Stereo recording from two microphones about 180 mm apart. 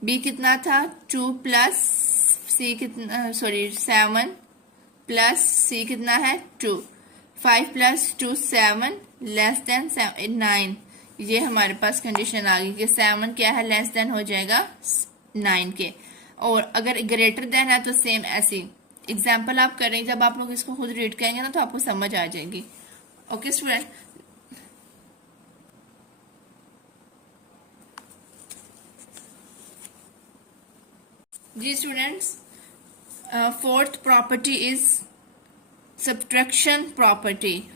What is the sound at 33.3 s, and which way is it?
A woman's voice, 65° right (ahead or behind).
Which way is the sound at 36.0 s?
60° right (ahead or behind).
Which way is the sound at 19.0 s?
60° right (ahead or behind).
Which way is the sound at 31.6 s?
60° right (ahead or behind).